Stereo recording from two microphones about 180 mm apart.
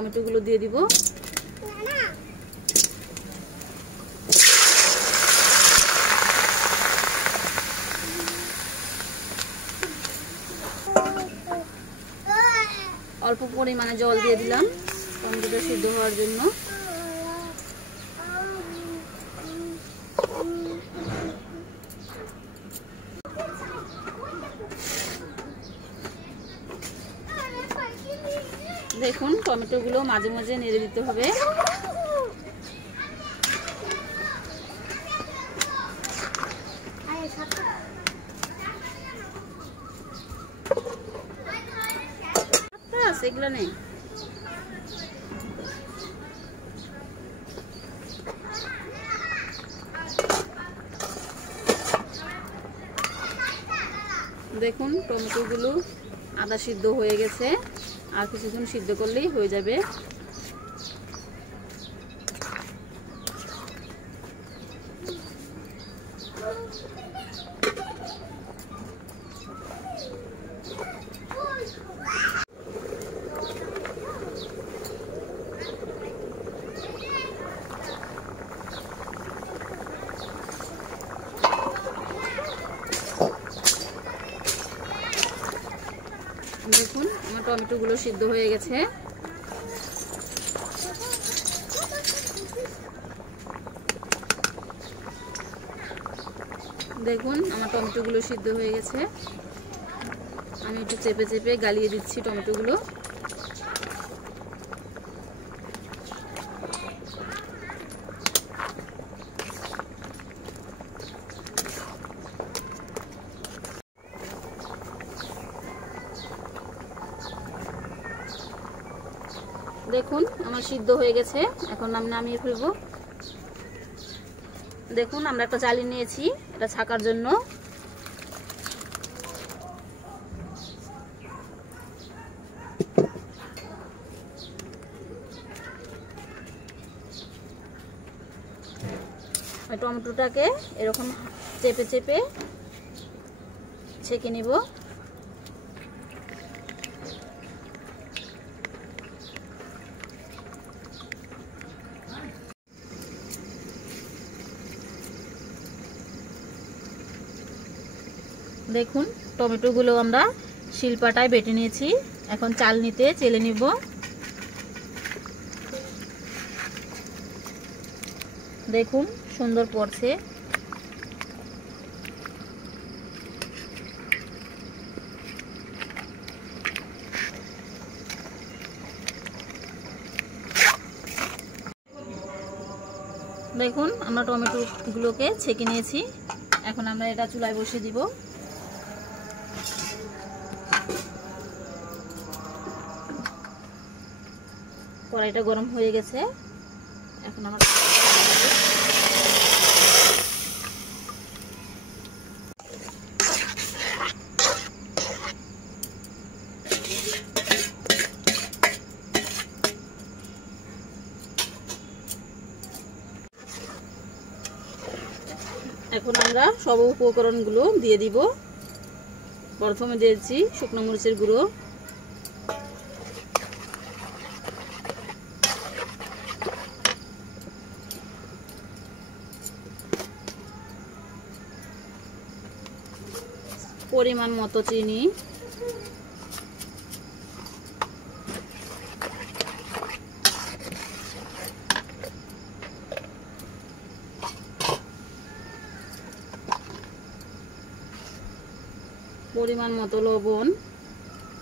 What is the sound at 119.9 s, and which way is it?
Speech, 25° right (ahead or behind).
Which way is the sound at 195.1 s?
30° right (ahead or behind).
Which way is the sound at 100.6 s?
60° right (ahead or behind).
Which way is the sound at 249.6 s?
45° right (ahead or behind).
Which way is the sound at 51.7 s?
5° left (ahead or behind).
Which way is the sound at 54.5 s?
50° right (ahead or behind).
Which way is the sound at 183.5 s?
20° right (ahead or behind).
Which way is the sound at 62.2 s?
10° left (ahead or behind).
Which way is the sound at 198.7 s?
20° left (ahead or behind).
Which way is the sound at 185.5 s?
20° right (ahead or behind).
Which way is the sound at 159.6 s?
5° right (ahead or behind).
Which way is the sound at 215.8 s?
55° right (ahead or behind).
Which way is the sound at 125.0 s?
5° right (ahead or behind).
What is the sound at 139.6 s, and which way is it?
Speech, 20° left (ahead or behind).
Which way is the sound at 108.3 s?
Centre (ahead or behind).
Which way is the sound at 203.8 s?
10° left (ahead or behind).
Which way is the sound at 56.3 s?
50° right (ahead or behind).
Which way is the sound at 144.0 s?
25° left (ahead or behind).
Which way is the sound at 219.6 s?
50° right (ahead or behind).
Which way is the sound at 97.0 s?
55° right (ahead or behind).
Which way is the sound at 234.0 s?
50° right (ahead or behind).